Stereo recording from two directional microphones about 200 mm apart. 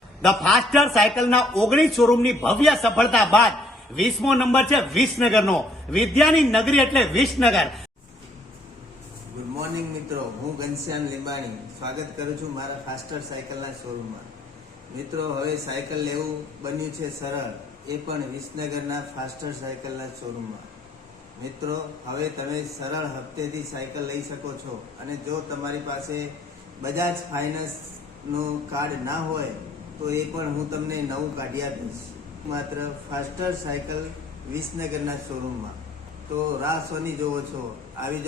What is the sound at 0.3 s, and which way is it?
A man's voice, centre (ahead or behind).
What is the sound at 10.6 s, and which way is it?
A man's voice, 15° right (ahead or behind).